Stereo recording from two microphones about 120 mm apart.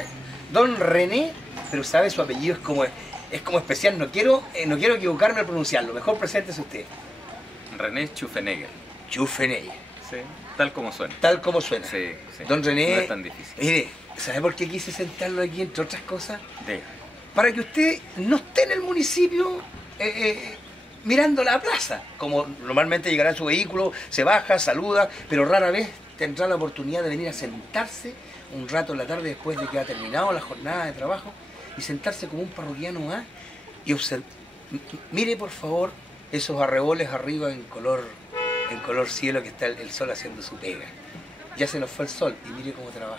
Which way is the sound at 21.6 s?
5° left (ahead or behind).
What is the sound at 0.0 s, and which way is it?
Speech, centre (ahead or behind).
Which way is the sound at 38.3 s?
25° left (ahead or behind).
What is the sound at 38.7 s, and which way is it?
Speech, 5° left (ahead or behind).